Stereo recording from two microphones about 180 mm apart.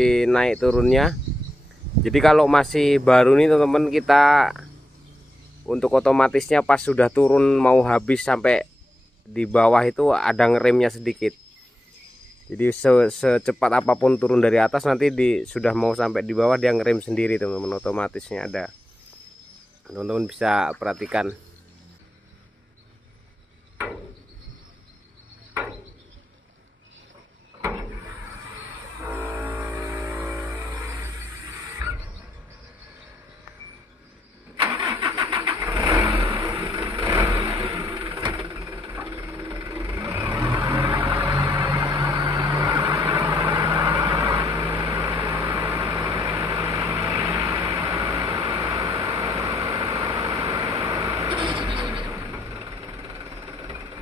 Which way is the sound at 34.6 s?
15° right (ahead or behind).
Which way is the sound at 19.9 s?
5° right (ahead or behind).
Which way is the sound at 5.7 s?
5° left (ahead or behind).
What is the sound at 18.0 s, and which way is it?
Speech, 5° left (ahead or behind).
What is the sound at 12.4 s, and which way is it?
Speech, 10° left (ahead or behind).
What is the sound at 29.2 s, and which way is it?
Vehicle, 10° right (ahead or behind).